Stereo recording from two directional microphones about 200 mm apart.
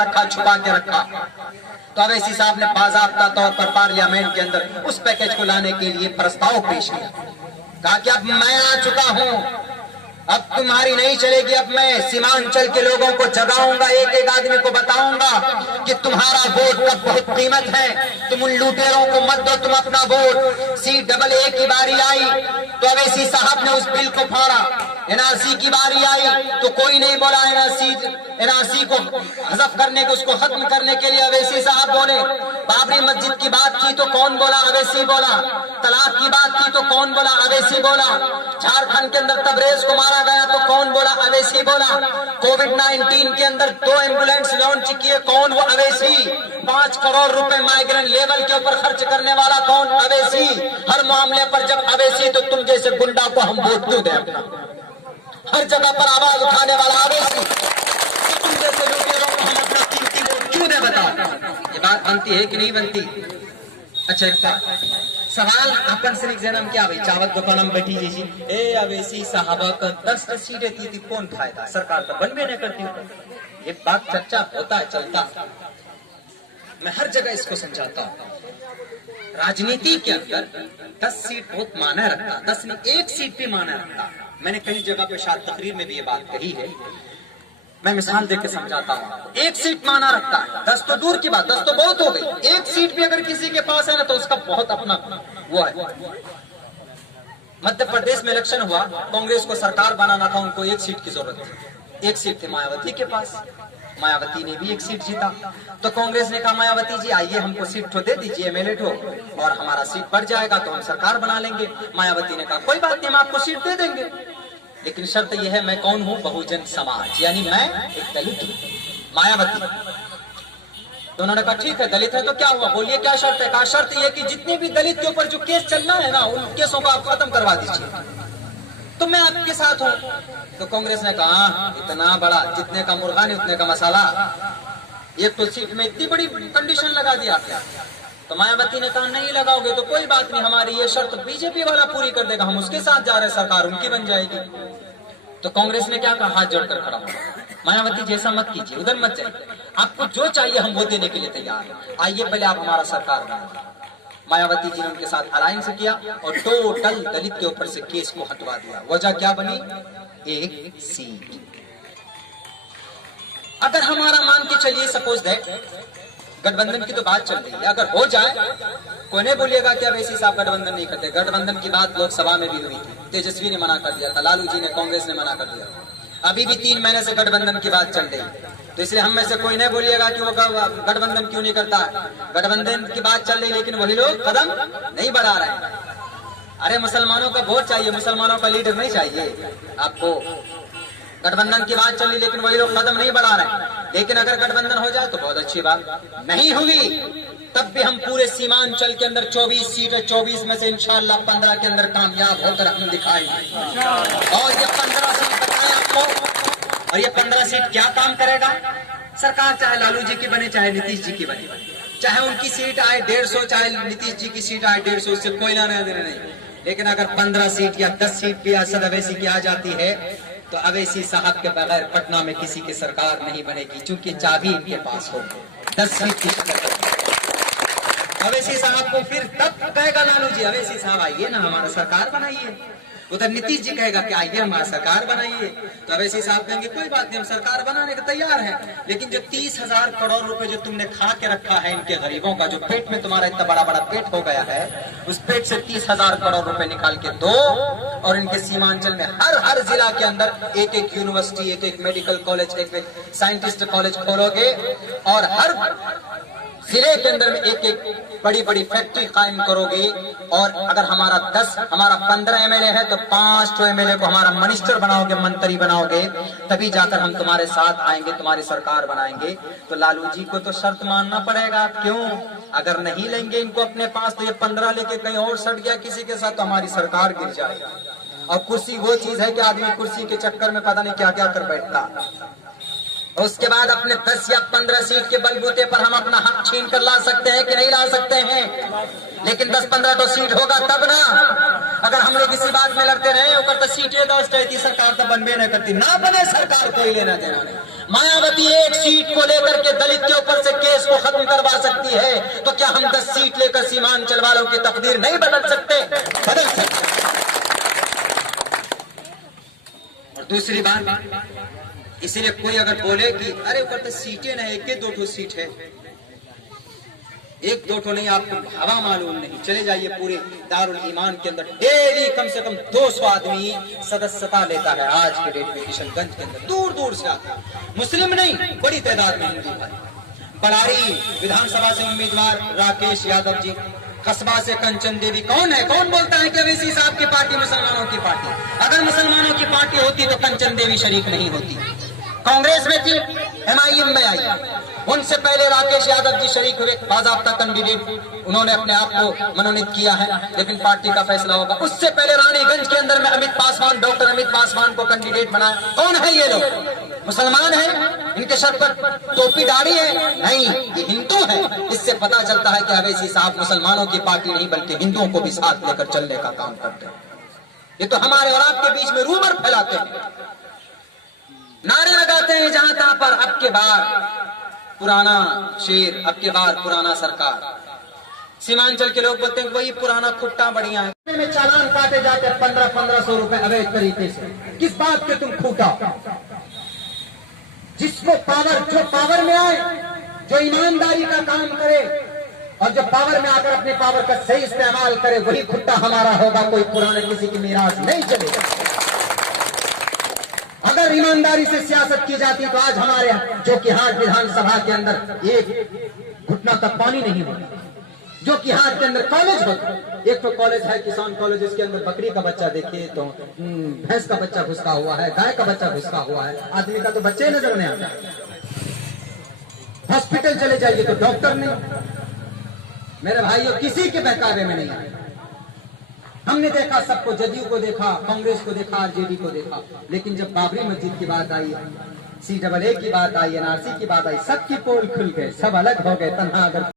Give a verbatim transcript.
रखा, छुपा के रखा। तो अवैसी साहब ने बाज़ाब्ता तौर पर पार्लियामेंट के अंदर उस पैकेज को लाने के लिए प्रस्ताव पेश किया। कहा कि अब मैं आ चुका हूं, अब तुम्हारी नहीं चलेगी, अब मैं सीमांचल के लोगों को जगाऊंगा, एक एक आदमी को बताऊंगा कि तुम्हारा वोट का बहुत कीमत है, तुम उन लुटेरों को मत दो, तुम अपना वोट। सी डबल ए की बारी आई तो अवैसी साहब ने उस बिल को फाड़ा। एनआरसी की बारी आई तो कोई नहीं बोला एनआरसी एनआरसी को हज़फ करने को, उसको खत्म करने के लिए अवैसी साहब बोले। बाबरी मस्जिद की बात की तो कौन बोला? अवैसी बोला। तलाक की बात की तो कौन बोला? अवैसी बोला। झारखंड के अंदर तबरेज को मारा गया तो कौन बोला? अवैसी बोला। कोविड नाइन्टीन के अंदर दो एम्बुलेंस लॉन्च किए, कौन? वो अवैसी। पांच करोड़ रुपए माइग्रेंट लेवल के ऊपर खर्च करने वाला कौन? अवैसी। हर मामले पर जब अवैसी तो तुम जैसे गुंडा को हम वोट क्यों दें? हर जगह पर आवाज उठाने वाला अवैसी, तुम जैसे लुटेरों को हम अपना कीमती वोट क्यों दें? बताओ, ये बात बनती है कि नहीं बनती? अच्छा, सवाल अपन से जन्म क्या भाई चावल दुकान में बैठी जैसी ए अवैसी साहबा का दस सीटें दी थी, कौन फायदा? सरकार तो बनबे नहीं करती। ये बात चर्चा होता है, चलता। मैं हर जगह इसको समझाता हूँ। राजनीति के अंदर दस सीट बहुत मायने रखता, दस नहीं एक सीट भी मायने रखता। मैंने कई जगह पे शायद तकरीर में भी ये बात कही है, मैं मिसाल देके समझाता हूँ। एक सीट माना रखता है, दस तो दूर की बात, दस तो बहुत हो गई। एक सीट भी अगर किसी के पास है ना तो उसका बहुत अपना वो है। मध्य प्रदेश में इलेक्शन हुआ, कांग्रेस को सरकार बनाना था, उनको एक सीट की जरूरत थी। एक सीट थी मायावती के पास, मायावती ने भी एक सीट जीता। तो कांग्रेस ने कहा मायावती जी आइए हमको सीट तो दे दीजिए, एमएलए तो, और हमारा सीट बढ़ जाएगा तो हम सरकार बना लेंगे। मायावती ने कहा कोई बात नहीं, हम आपको सीट दे देंगे, लेकिन शर्त यह है मैं कौन हूं? बहुजन समाज, यानी मैं एक दलित हूं। मायावती तो उन्होंने कहा ठीक है दलित है तो क्या हुआ, बोलिए क्या शर्त है? कहा शर्त यह कि जितने भी दलित के ऊपर जो केस चलना है ना उन केसों को आप खत्म करवा दीजिए, तो मैं आपके साथ हूं। तो कांग्रेस ने कहा इतना बड़ा, जितने का मुर्गा नहीं उतने का मसाला, एक तो सीट में इतनी बड़ी कंडीशन लगा दिया। तो मायावती ने कहा नहीं लगाओगे तो कोई बात नहीं, हमारी ये शर्त बीजेपी वाला पूरी कर देगा, हम उसके साथ जा रहे हैं, सरकार उनकी बन जाएगी। तो कांग्रेस ने क्या कहा? हाथ जोड़कर खड़ा हो, मायावती जैसा मत कीजिए, उधर मत जाइए, आपको जो चाहिए हम वो देने के लिए तैयार हैं, आइए पहले आप हमारा सरकार बनाइए। मायावती जी ने उनके साथ अलायंस किया और टोटल दलित के ऊपर से केस को हटवा दिया। वजह क्या बनी? एक सीट। अगर हमारा मान के चलिए सपोज दैट गठबंधन की तो बात चल रही है, अगर हो जाए, कोई नहीं बोलिएगा कि अवैसी साहब गठबंधन नहीं करते। गठबंधन की बात लोकसभा में भी हुई थी, तेजस्वी ने मना कर दिया था, लालू जी ने, कांग्रेस ने मना कर दिया। अभी भी तीन महीने से गठबंधन की बात चल रही है, तो इसलिए हम में से कोई नहीं बोलिएगा कि वो गठबंधन क्यों नहीं करता है। गठबंधन की बात चल रही लेकिन वही लोग कदम नहीं बढ़ा रहे हैं। अरे मुसलमानों का वोट चाहिए, मुसलमानों का लीडर नहीं चाहिए आपको। गठबंधन की बात चली लेकिन वही लोग कदम नहीं बढ़ा रहे। लेकिन अगर गठबंधन हो जाए तो बहुत अच्छी बात, नहीं हुई तब भी हम पूरे सीमांचल के अंदर चौबीस सीट है, चौबीस में से इंशाअल्लाह पंद्रह के अंदर कामयाब होकर हम दिखाएंगे। और ये पंद्रह सीट बताएं आपको, और ये पंद्रह सीट क्या काम करेगा? सरकार चाहे लालू जी की बने चाहे नीतीश जी की बने, चाहे उनकी सीट आए डेढ़ सौ, चाहे नीतीश जी की सीट आए डेढ़ सौ, उससे कोई लेना देना नहीं। लेकिन अगर पंद्रह सीट या दस सीट भी असद अवैसी की आ जाती है तो अवैसी साहब के बगैर पटना में किसी की सरकार नहीं बनेगी, क्योंकि चाबी इनके पास होगी। दस सीट की अवैसी साहब को फिर तब कहेगा लालू जी अवैसी साहब आइए ना हमारा सरकार बनाइए। उधर नीतीश जी कहेगा कि आइए हमारा सरकार बनाइए, तो अवैसी साहब कहेंगे कोई बात नहीं, हम सरकार बनाने को तैयार हैं, लेकिन जो तीस हजार करोड़ रुपए जो तुमने खा के रखा है इनके गरीबों का, जो पेट में तुम्हारा इतना बड़ा बड़ा पेट हो गया है, उस पेट से तीस हजार करोड़ रुपए निकाल के दो, और इनके सीमांचल में हर हर जिला के अंदर एक एक यूनिवर्सिटी, एक एक मेडिकल कॉलेज, एक एक साइंटिस्ट कॉलेज खोलोगे, और हर जिले के अंदर में एक एक बड़ी बड़ी फैक्ट्री कायम करोगे, और अगर हमारा दस हमारा पंद्रह एमएलए है तो पांच तो एमएलए को हमारा मिनिस्टर बनाओगे, मंत्री बनाओगे, तभी जाकर हम तुम्हारे साथ आएंगे, तुम्हारी सरकार बनाएंगे। तो लालू जी को तो शर्त मानना पड़ेगा। क्यों? अगर नहीं लेंगे इनको अपने पास तो ये पंद्रह लेके कहीं और सट गया किसी के साथ तो हमारी सरकार गिर जाएगी। और कुर्सी वो चीज है कि आदमी कुर्सी के चक्कर में पता नहीं क्या क्या कर बैठता, उसके बाद अपने दस या पंद्रह सीट के बलबूते पर हम अपना हक छीन कर ला सकते हैं कि नहीं ला सकते हैं, लेकिन दस पंद्रह तो सीट होगा तब ना। अगर हम लोग इसी बात में लड़ते रहे ऊपर तो सीटें दस रहती, सरकार तो बनबे नहीं करती, ना बने सरकार कोई लेना देना नहीं। मायावती एक सीट को लेकर के दलित के ऊपर से केस को खत्म करवा सकती है, तो क्या हम दस सीट लेकर सीमांचल वालों की तकदीर नहीं बदल सकते? बदल सकते। और दूसरी बात, इसीलिए कोई अगर बोले कि अरे ऊपर तो सीटें नहीं, एक दो ठो सीट है, एक दो ठो नहीं, आपको हवा मालूम नहीं, चले जाइए पूरे दारुल ईमान के अंदर डेली कम से कम दो सौ आदमी सदस्यता लेता है आज के डेट में किशनगंज के अंदर, दूर दूर से आता है, मुस्लिम नहीं बड़ी तादाद में हिंदू भाई। बड़ारी विधानसभा से उम्मीदवार राकेश यादव जी, कस्बा से कंचन देवी, कौन है, कौन बोलता है कि अवैसी साहब की पार्टी मुसलमानों की पार्टी? अगर मुसलमानों की पार्टी होती तो कंचन देवी शरीक नहीं होती, कांग्रेस में थी, एमआईएम में आई, उनसे पहले राकेश यादव जी शरीक हुए, बाज़ाब्ता कैंडिडेट उन्होंने अपने आप को मनोनीत किया है, लेकिन पार्टी का फैसला होगा। उससे पहले रानीगंज के अंदर में अमित पासवान, डॉक्टर अमित पासवान को कैंडिडेट बनाया। कौन है ये लोग? मुसलमान है? इनके सर पर टोपी दाढ़ी है? नहीं, ये हिंदू है। इससे पता चलता है कि अवैसी साहब मुसलमानों की पार्टी नहीं बल्कि हिंदुओं को भी साथ लेकर चलने का काम करते हैं। ये तो हमारे और आपके बीच में रूमर फैलाते हैं, नारे लगाते हैं जहां तहां पर, अब के बार पुराना शेर, अब के बार पुराना सरकार। सीमांचल के लोग बोलते हैं वही पुराना खुट्टा बढ़िया है। में चालान काटे जाते हैं पंद्रह पंद्रह सौ रुपए अवैध तरीके से। किस बात के तुम खूटा? जिसको पावर, जो पावर में आए, जो ईमानदारी का काम करे और जो पावर में आकर अपने पावर का सही इस्तेमाल करे, वही खुट्टा हमारा होगा। कोई पुराने किसी की मीरास नहीं चलेगा। अगर ईमानदारी से सियासत की जाती तो आज हमारे जो कि हाट विधानसभा के अंदर एक घुटना तक पानी नहीं होता, जो कि हाट के अंदर कॉलेज होता। एक तो कॉलेज है किसान कॉलेज, इसके अंदर बकरी का बच्चा देखिए तो भैंस का बच्चा घुसका हुआ है, गाय का बच्चा घुसका हुआ है, आदमी का तो बच्चे नजर नहीं आता। हॉस्पिटल चले जाइए तो डॉक्टर नहीं। मेरे भाइयों, किसी के बहकावे में नहीं आए। हमने देखा सबको, जदयू को देखा, कांग्रेस को देखा, आरजेडी को देखा, लेकिन जब बाबरी मस्जिद की बात आई, सी डबल ए की बात आई, एनआरसी की बात आई, सबकी पोल खुल गए, सब अलग हो गए। तन्हा अगर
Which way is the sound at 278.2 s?
15° left (ahead or behind).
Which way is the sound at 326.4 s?
30° right (ahead or behind).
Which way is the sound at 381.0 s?
35° right (ahead or behind).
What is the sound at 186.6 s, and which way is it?
A man's voice, 20° left (ahead or behind).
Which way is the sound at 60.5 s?
45° right (ahead or behind).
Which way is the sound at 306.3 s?
15° right (ahead or behind).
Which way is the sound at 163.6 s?
20° left (ahead or behind).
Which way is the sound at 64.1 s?
55° right (ahead or behind).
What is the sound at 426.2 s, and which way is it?
Speech, 50° right (ahead or behind).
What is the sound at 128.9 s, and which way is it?
A man's voice, 15° left (ahead or behind).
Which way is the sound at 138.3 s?
20° left (ahead or behind).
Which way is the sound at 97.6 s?
20° left (ahead or behind).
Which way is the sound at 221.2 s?
35° right (ahead or behind).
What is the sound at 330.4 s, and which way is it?
A man's voice, 40° right (ahead or behind).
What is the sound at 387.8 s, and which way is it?
Speech, 55° right (ahead or behind).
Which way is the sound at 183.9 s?
20° left (ahead or behind).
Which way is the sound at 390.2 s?
55° right (ahead or behind).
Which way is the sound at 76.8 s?
40° right (ahead or behind).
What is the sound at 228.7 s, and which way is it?
A man's voice, 40° right (ahead or behind).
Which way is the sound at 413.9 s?
45° right (ahead or behind).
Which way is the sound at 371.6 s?
20° left (ahead or behind).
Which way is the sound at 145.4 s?
20° left (ahead or behind).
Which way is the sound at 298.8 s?
20° left (ahead or behind).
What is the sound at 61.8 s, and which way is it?
Speech, 50° right (ahead or behind).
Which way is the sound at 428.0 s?
50° right (ahead or behind).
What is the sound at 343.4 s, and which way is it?
A man's voice, 15° left (ahead or behind).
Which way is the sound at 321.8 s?
35° right (ahead or behind).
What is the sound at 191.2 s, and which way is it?
A man's voice, 20° left (ahead or behind).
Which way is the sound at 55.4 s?
25° left (ahead or behind).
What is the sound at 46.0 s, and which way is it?
A man's voice, 20° left (ahead or behind).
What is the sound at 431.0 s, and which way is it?
Speech, 55° right (ahead or behind).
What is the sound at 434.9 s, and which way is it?
Speech, 45° right (ahead or behind).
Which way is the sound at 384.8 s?
45° right (ahead or behind).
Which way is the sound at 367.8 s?
20° left (ahead or behind).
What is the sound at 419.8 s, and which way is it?
Speech, 55° right (ahead or behind).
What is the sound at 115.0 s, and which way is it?
A man's voice, 20° left (ahead or behind).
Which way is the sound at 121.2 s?
20° left (ahead or behind).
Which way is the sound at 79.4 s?
55° right (ahead or behind).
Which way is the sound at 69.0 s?
30° right (ahead or behind).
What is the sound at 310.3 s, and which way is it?
A man's voice, 45° right (ahead or behind).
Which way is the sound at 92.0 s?
20° left (ahead or behind).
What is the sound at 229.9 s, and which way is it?
A man's voice, 45° right (ahead or behind).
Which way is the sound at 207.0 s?
35° right (ahead or behind).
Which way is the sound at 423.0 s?
55° right (ahead or behind).